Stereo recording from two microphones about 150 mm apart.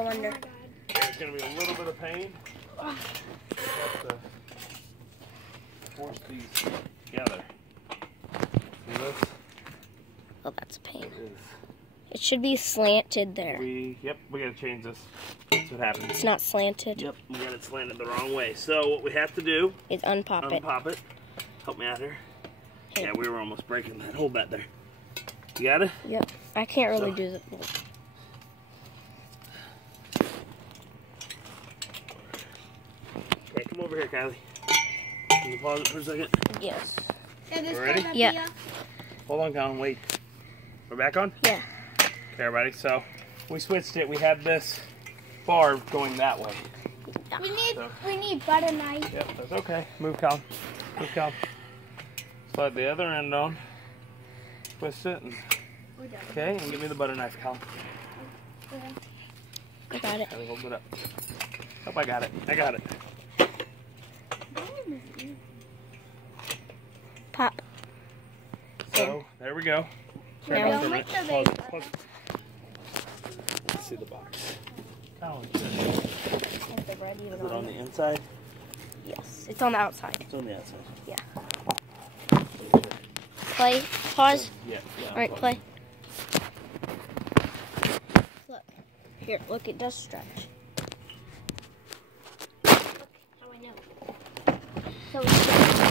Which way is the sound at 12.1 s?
40° left (ahead or behind).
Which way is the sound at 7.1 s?
Centre (ahead or behind).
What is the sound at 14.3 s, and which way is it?
Speech, 5° left (ahead or behind).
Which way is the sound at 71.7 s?
75° left (ahead or behind).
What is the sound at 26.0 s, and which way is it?
Speech, 20° left (ahead or behind).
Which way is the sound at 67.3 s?
15° left (ahead or behind).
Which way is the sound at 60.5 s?
15° left (ahead or behind).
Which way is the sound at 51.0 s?
65° right (ahead or behind).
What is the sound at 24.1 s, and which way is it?
Speech, 50° right (ahead or behind).